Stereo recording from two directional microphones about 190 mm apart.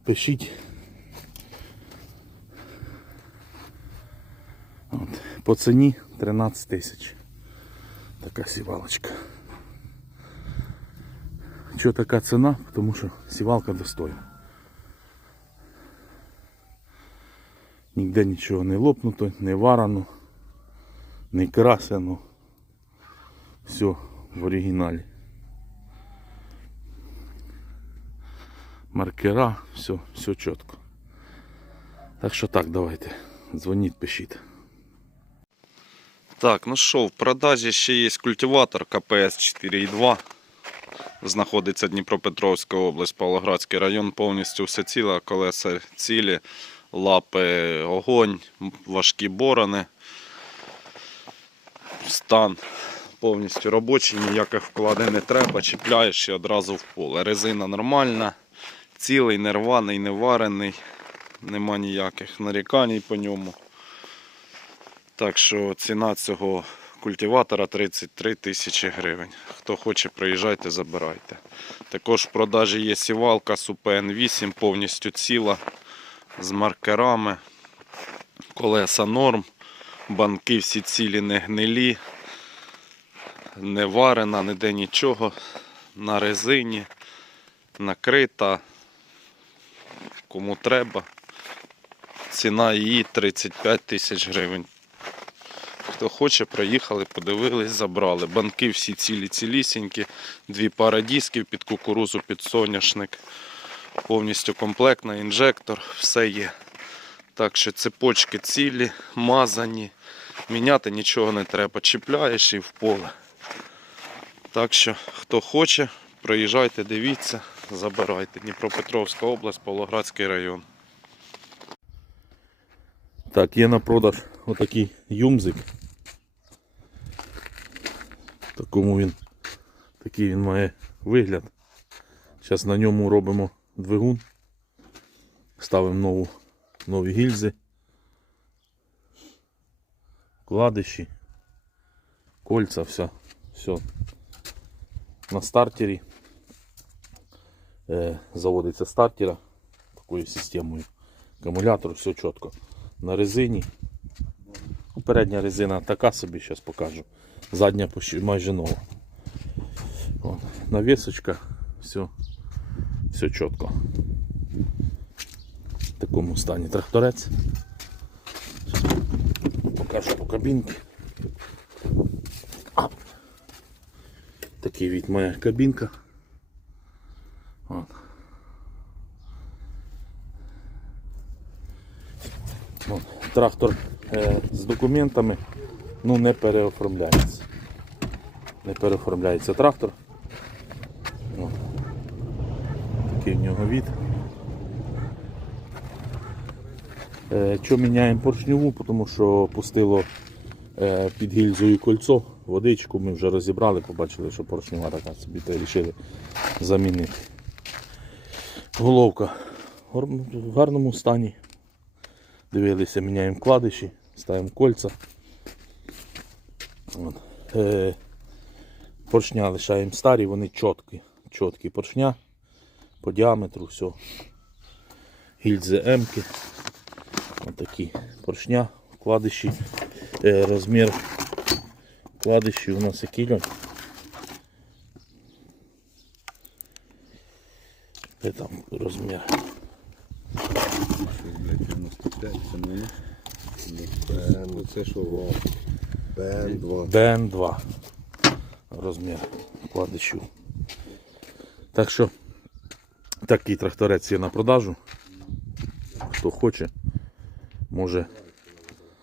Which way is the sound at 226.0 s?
Centre (ahead or behind).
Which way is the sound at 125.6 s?
55° left (ahead or behind).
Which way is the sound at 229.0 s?
35° right (ahead or behind).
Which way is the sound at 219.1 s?
25° right (ahead or behind).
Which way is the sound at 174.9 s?
10° right (ahead or behind).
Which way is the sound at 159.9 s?
30° right (ahead or behind).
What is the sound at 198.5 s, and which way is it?
Speech, 20° right (ahead or behind).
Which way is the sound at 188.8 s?
15° right (ahead or behind).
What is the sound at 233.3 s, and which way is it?
Speech, 35° right (ahead or behind).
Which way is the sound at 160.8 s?
15° right (ahead or behind).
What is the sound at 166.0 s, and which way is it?
Speech, 35° right (ahead or behind).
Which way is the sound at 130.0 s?
20° right (ahead or behind).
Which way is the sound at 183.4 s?
25° right (ahead or behind).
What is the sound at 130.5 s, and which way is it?
Speech, 5° right (ahead or behind).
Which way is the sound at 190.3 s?
55° left (ahead or behind).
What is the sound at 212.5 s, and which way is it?
Speech, 30° right (ahead or behind).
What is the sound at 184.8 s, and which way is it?
Speech, 25° right (ahead or behind).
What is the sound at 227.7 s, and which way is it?
Speech, 20° right (ahead or behind).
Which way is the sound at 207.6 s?
45° left (ahead or behind).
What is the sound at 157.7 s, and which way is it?
Speech, 20° right (ahead or behind).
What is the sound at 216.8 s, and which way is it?
Speech, 25° right (ahead or behind).